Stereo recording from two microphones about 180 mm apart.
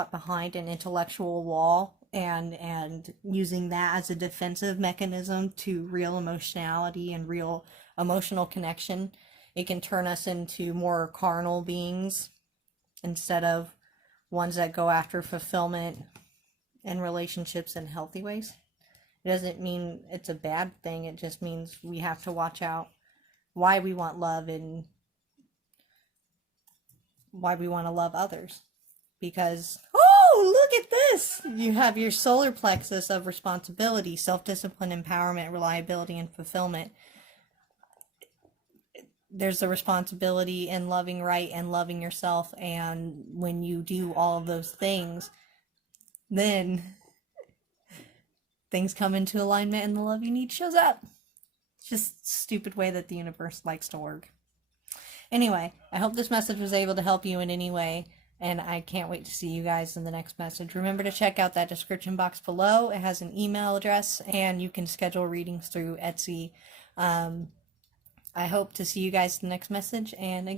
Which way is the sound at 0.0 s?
20° right (ahead or behind).